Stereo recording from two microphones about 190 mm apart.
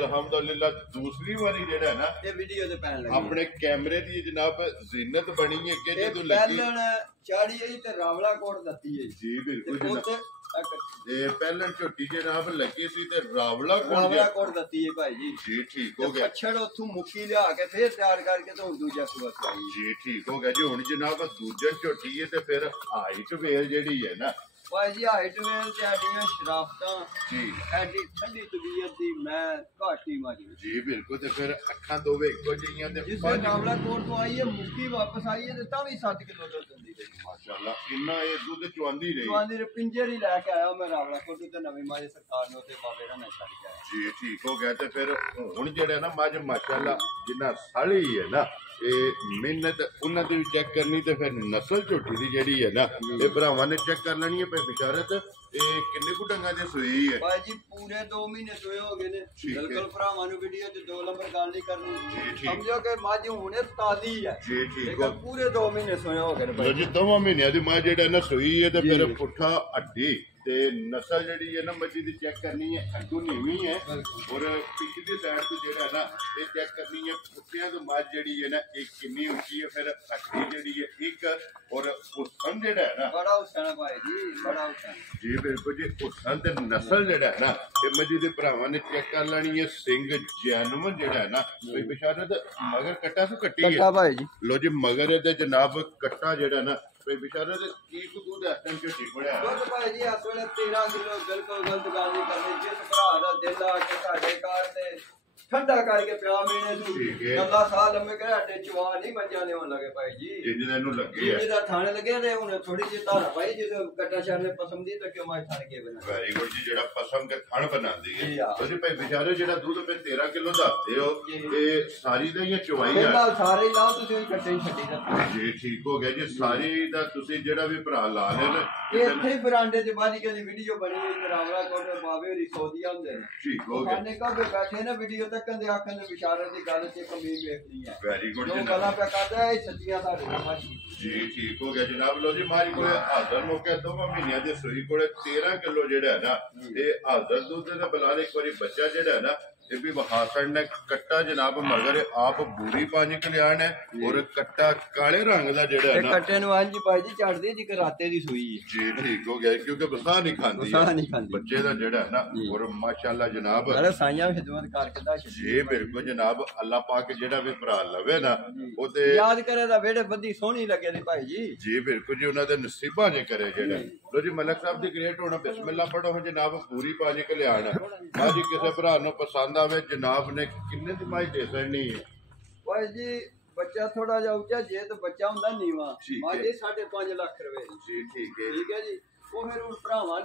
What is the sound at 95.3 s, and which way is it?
A man's voice, 20° left (ahead or behind).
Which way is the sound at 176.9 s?
50° left (ahead or behind).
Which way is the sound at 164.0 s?
40° right (ahead or behind).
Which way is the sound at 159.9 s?
70° right (ahead or behind).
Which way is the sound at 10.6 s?
20° left (ahead or behind).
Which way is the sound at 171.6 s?
55° right (ahead or behind).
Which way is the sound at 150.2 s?
Centre (ahead or behind).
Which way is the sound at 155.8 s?
20° right (ahead or behind).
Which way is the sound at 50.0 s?
35° left (ahead or behind).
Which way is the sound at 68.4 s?
35° left (ahead or behind).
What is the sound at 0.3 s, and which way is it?
A man's voice, 40° left (ahead or behind).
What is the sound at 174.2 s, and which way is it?
Speech, centre (ahead or behind).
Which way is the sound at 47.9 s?
10° right (ahead or behind).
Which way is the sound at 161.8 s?
50° right (ahead or behind).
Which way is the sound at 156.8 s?
40° right (ahead or behind).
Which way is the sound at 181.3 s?
15° right (ahead or behind).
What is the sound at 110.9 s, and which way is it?
A man's voice, centre (ahead or behind).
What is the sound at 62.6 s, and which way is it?
Speech, 15° right (ahead or behind).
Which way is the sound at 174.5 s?
20° left (ahead or behind).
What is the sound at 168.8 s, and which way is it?
Speech, 50° right (ahead or behind).